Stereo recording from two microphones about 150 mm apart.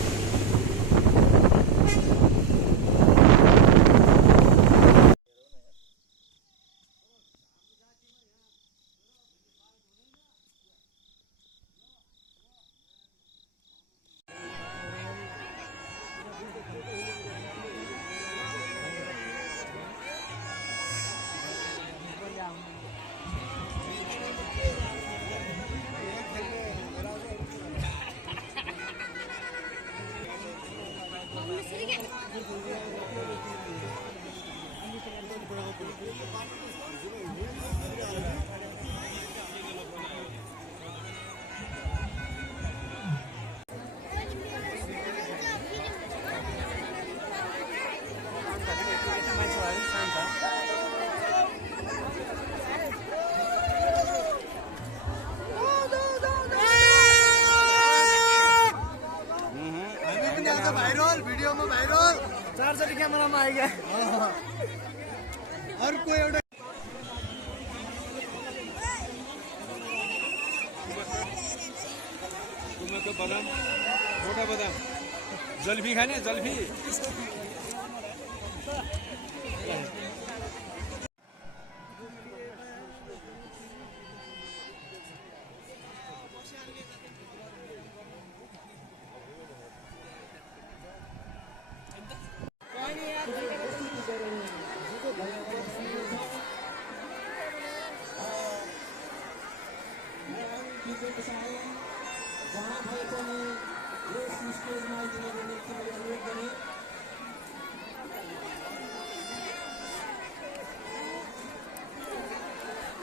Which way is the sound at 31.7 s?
70° right (ahead or behind).